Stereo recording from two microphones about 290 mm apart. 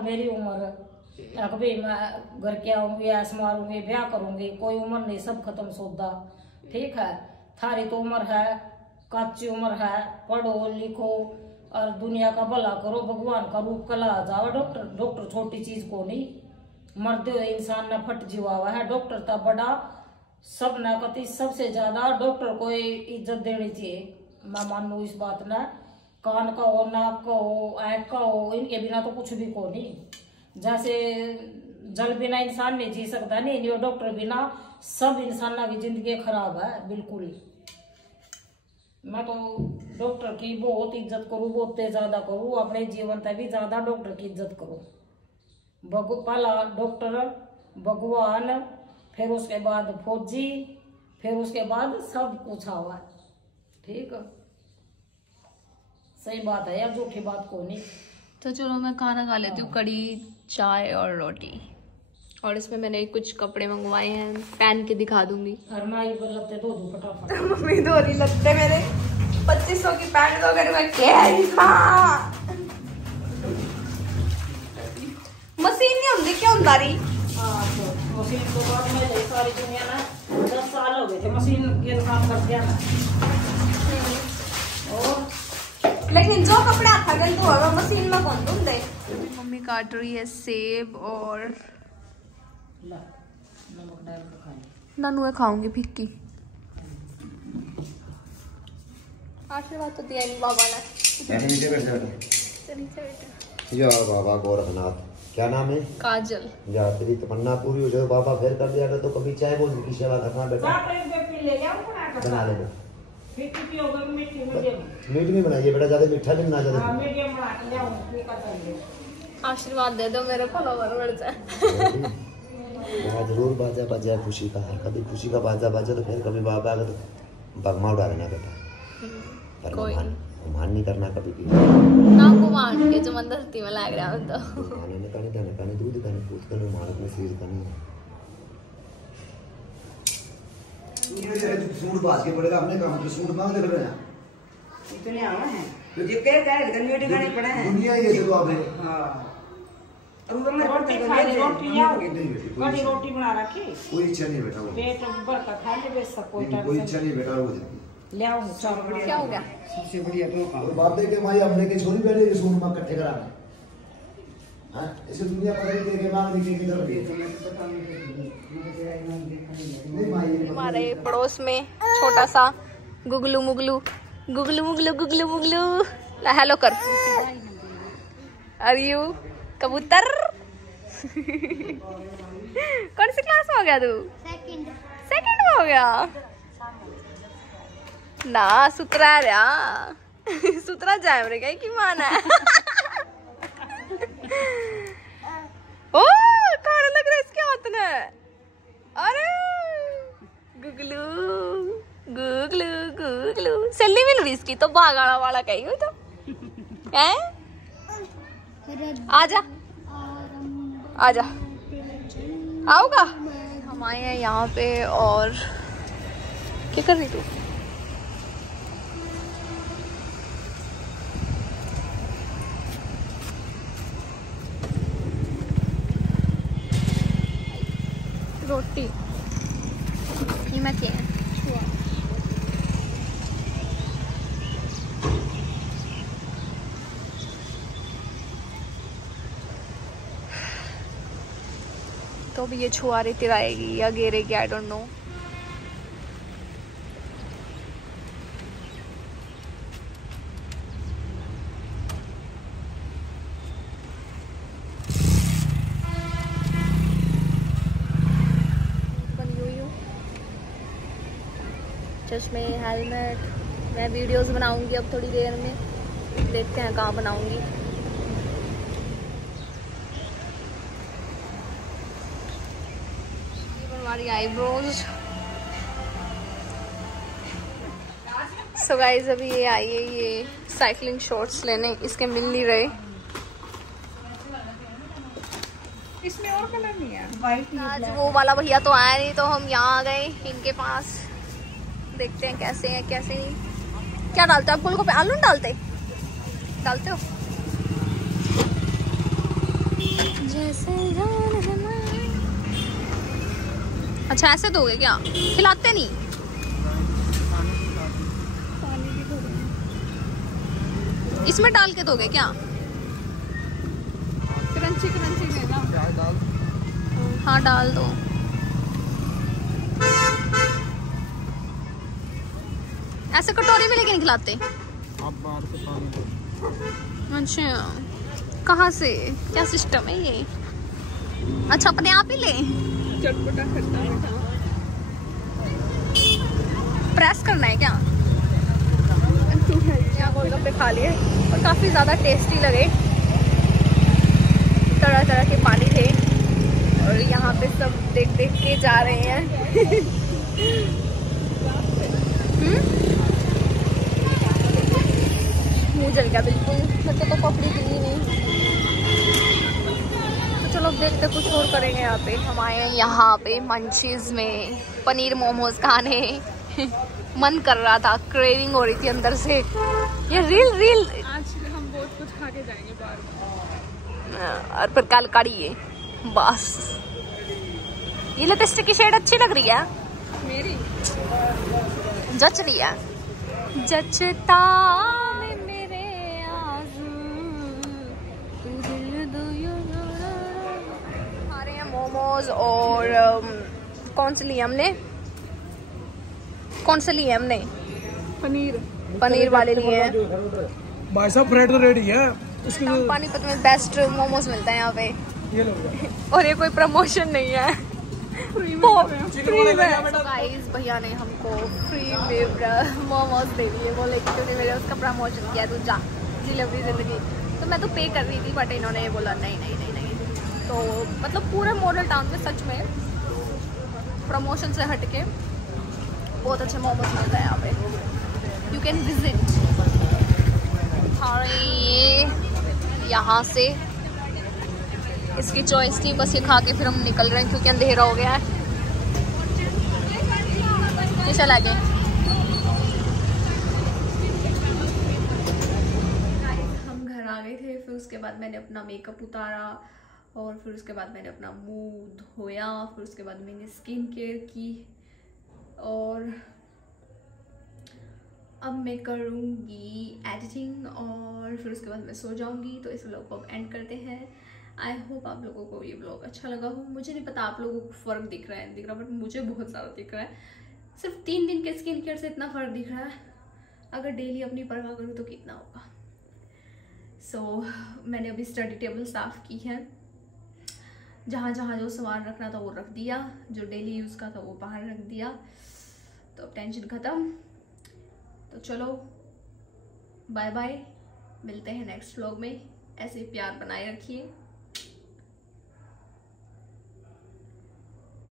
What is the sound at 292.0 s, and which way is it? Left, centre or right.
A woman's voice, centre.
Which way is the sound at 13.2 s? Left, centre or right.
Centre.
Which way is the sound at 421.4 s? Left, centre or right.
Centre.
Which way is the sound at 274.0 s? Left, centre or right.
Centre.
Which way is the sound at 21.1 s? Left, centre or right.
Centre.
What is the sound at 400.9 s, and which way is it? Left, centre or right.
Speech, left.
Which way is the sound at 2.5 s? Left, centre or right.
Centre.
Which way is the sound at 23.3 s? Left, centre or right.
Centre.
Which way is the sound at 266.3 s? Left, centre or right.
Centre.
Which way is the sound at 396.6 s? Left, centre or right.
Centre.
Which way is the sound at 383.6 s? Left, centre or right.
Centre.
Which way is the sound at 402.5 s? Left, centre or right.
Centre.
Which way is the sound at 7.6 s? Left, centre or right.
Centre.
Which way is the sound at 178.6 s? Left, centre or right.
Centre.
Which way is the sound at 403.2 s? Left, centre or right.
Centre.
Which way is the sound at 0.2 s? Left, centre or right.
Centre.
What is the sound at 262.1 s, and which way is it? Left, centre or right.
A woman's voice, centre.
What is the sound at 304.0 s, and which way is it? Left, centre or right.
A woman's voice, centre.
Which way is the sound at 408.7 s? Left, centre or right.
Centre.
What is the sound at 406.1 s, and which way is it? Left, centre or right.
Speech, centre.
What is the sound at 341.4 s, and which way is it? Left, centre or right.
Speech, centre.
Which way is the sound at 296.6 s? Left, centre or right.
Centre.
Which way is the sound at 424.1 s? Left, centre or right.
Centre.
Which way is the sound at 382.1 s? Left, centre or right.
Centre.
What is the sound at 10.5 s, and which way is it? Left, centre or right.
A woman's voice, centre.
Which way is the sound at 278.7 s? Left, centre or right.
Centre.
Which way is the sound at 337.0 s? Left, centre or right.
Centre.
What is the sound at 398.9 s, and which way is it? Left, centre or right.
A man's voice, centre.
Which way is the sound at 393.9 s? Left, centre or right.
Centre.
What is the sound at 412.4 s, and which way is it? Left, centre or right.
Speech, centre.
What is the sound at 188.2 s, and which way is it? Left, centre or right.
A man's voice, centre.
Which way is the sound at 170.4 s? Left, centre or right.
Centre.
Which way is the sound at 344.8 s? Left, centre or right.
Centre.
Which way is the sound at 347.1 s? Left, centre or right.
Centre.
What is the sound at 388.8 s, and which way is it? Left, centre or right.
Music, centre.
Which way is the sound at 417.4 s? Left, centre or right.
Centre.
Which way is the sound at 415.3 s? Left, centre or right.
Centre.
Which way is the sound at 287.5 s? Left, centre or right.
Centre.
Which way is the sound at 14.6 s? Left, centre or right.
Centre.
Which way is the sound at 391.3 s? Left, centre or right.
Centre.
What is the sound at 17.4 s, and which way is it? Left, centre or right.
A woman's voice, centre.